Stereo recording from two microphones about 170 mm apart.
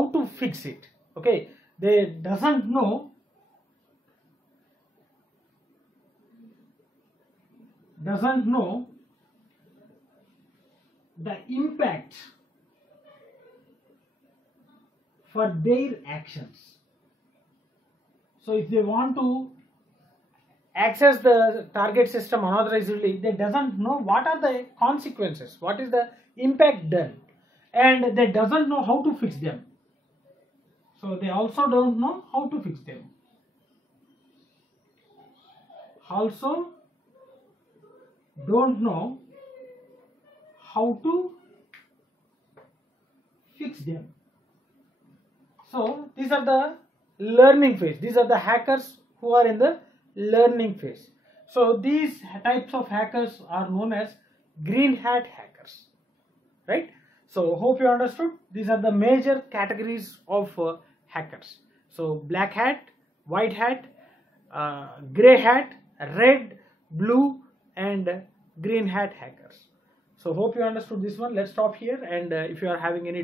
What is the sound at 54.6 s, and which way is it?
Speech, 15° right (ahead or behind).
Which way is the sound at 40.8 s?
15° left (ahead or behind).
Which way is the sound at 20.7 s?
15° right (ahead or behind).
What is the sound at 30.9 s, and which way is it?
Speech, centre (ahead or behind).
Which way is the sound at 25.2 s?
20° right (ahead or behind).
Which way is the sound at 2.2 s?
Centre (ahead or behind).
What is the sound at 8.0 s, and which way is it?
A man's voice, 15° left (ahead or behind).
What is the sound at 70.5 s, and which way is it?
A man's voice, 5° right (ahead or behind).